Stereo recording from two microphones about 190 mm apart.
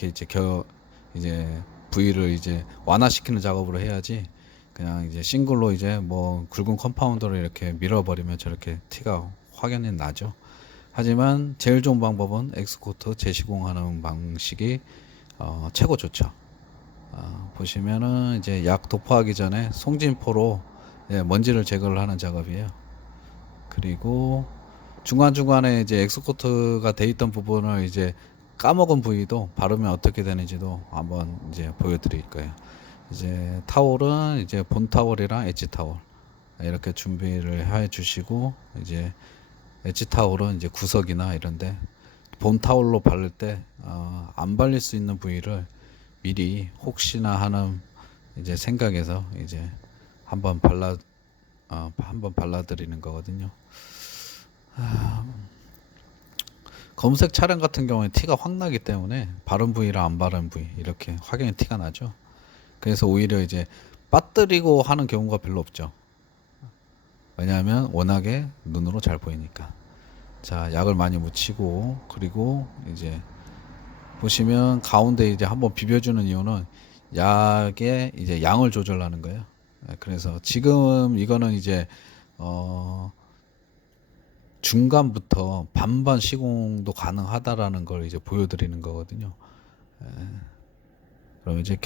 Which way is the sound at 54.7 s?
45° left (ahead or behind).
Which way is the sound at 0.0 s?
50° left (ahead or behind).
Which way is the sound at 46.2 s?
50° left (ahead or behind).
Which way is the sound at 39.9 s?
50° left (ahead or behind).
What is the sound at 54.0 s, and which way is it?
Rub, 45° left (ahead or behind).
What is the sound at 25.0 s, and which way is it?
A man's voice, 45° left (ahead or behind).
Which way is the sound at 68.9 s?
45° left (ahead or behind).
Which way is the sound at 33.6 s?
45° left (ahead or behind).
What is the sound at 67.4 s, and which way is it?
Speech, 50° left (ahead or behind).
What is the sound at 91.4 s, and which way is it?
Speech, 45° left (ahead or behind).